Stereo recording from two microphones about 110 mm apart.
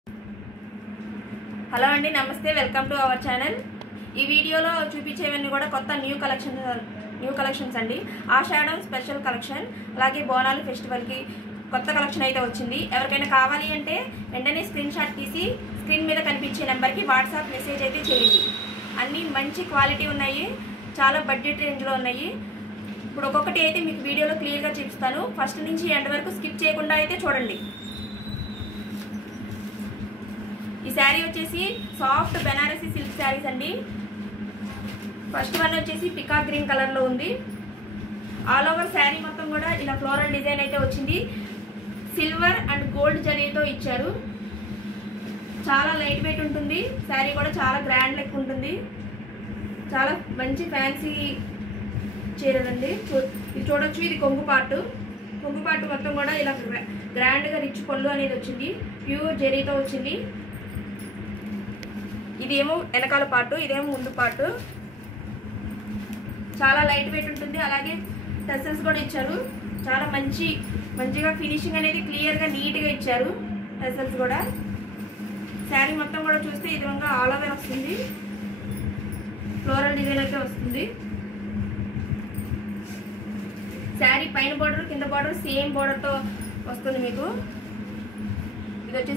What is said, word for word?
Hello అండి, నమస్తే, welcome to our channel. ఈ వీడియోలో చూపించేవన్నీ కూడా కొత్త న్యూ కలెక్షన్ న్యూ కలెక్షన్స్ అండి. ఆషాఢం స్పెషల్ కలెక్షన్, అలాగే బోనాలు ఫెస్టివల్కి కొత్త కలెక్షన్ అయితే వచ్చింది. ఎవరికైనా కావాలి అంటే వెంటనే స్క్రీన్ షాట్ తీసి స్క్రీన్ మీద కనిపించే నెంబర్కి వాట్సాప్ మెసేజ్ అయితే చేయండి. అన్నీ మంచి క్వాలిటీ ఉన్నాయి, చాలా బడ్జెట్ రేంజ్లో ఉన్నాయి. ఇప్పుడు ఒక్కొక్కటి అయితే మీకు వీడియోలో క్లియర్గా చూపిస్తాను. ఫస్ట్ నుంచి ఎండ్ వరకు స్కిప్ చేయకుండా అయితే చూడండి. ఈ శారీ వచ్చేసి సాఫ్ట్ బెనారసీ సిల్క్ శారీస్ అండి. ఫస్ట్ వన్ వచ్చేసి పికాక్ గ్రీన్ కలర్లో ఉంది. ఆల్ ఓవర్ శారీ మొత్తం కూడా ఇలా ఫ్లోరల్ డిజైన్ అయితే వచ్చింది. సిల్వర్ అండ్ గోల్డ్ జరీతో ఇచ్చారు. చాలా లైట్ వెయిట్ ఉంటుంది. శారీ కూడా చాలా గ్రాండ్ లెక్ ఉంటుంది. చాలా మంచి ఫ్యాన్సీ చీరలండి. ఇది చూడొచ్చు, ఇది కొంగు పార్ట్. కొంగు పార్ట్ మొత్తం కూడా ఇలా గ్రాండ్గా రిచ్ పళ్ళు అనేది వచ్చింది. ప్యూర్ జరీతో వచ్చింది. ఇదేమో వెనకాల పార్టు, ఇదేమో ముందు పార్టు. చాలా లైట్ వెయిట్ ఉంటుంది. అలాగే టెసల్స్ కూడా ఇచ్చారు. చాలా మంచి మంచిగా ఫినిషింగ్ అనేది క్లియర్గా నీట్గా ఇచ్చారు. టెసల్స్ కూడా శారీ మొత్తం కూడా చూస్తే ఈ విధంగా ఆల్ ఓవర్ వస్తుంది. ఫ్లోరల్ డిజైన్ అయితే వస్తుంది. శారీ పైన బార్డర్ కింద బార్డర్ సేమ్ బార్డర్తో వస్తుంది మీకు. ఇది వచ్చేసి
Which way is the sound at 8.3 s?
20° left (ahead or behind).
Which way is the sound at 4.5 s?
15° left (ahead or behind).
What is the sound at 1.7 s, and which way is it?
A woman's voice, 15° left (ahead or behind).